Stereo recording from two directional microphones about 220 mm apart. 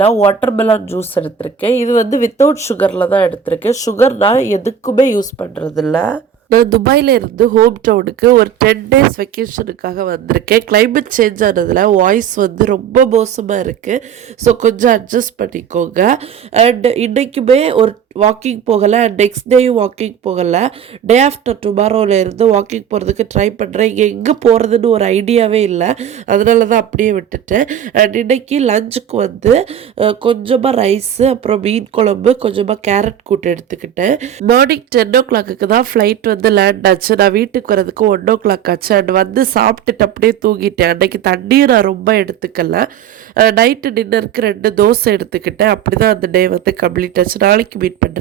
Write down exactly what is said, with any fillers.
Water melon juice எடுத்திருக்கேன். இது வந்து வித்தவுட் சுகரில் தான் எடுத்திருக்கேன். சுகர் நான் எதுக்குமே யூஸ் பண்ணுறதில்ல. நான் துபாயில் இருந்து ஹோம் டவுனுக்கு ஒரு டென் டேஸ் வெக்கேஷனுக்காக வந்திருக்கேன். கிளைமேட் சேஞ்ச் ஆனதில் வாய்ஸ் வந்து ரொம்ப மோசமாக இருக்குது. ஸோ கொஞ்சம் அட்ஜஸ்ட் பண்ணிக்கோங்க. அண்ட் இன்றைக்குமே ஒரு வாக்கிங் போகலை, நெக்ஸ்ட் டேயும் வாக்கிங் போகலை. டே ஆஃப்டர் டுமாரோவில் இருந்து வாக்கிங் போகிறதுக்கு ட்ரை பண்ணுறேன். இங்கே எங்கே போகிறதுன்னு ஒரு ஐடியாவே இல்லை, அதனால தான் அப்படியே விட்டுட்டேன். அண்ட் இன்றைக்கி லஞ்சுக்கு வந்து கொஞ்சமாக ரைஸு, அப்புறம் மீன் குழம்பு, கொஞ்சமாக கேரட் கூட்டு எடுத்துக்கிட்டேன். மார்னிங் டென் ஓ கிளாக்கு தான் ஃப்ளைட் வந்து லேண்ட் ஆச்சு. நான் வீட்டுக்கு வரதுக்கு ஒன் ஓ கிளாக் ஆச்சு. அண்ட் வந்து சாப்பிட்டுட்டு அப்படியே தூங்கிட்டேன். அன்றைக்கி தண்ணியும் நான் ரொம்ப எடுத்துக்கல. நைட்டு டின்னருக்கு ரெண்டு தோசை எடுத்துக்கிட்டேன். அப்படி தான் அந்த டே வந்து கம்ப்ளீட் ஆச்சு. நாளைக்கு மீட் பண்ணுறேன்.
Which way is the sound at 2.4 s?
10° left (ahead or behind).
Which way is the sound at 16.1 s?
30° right (ahead or behind).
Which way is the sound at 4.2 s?
30° left (ahead or behind).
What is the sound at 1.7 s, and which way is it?
Speech, 30° left (ahead or behind).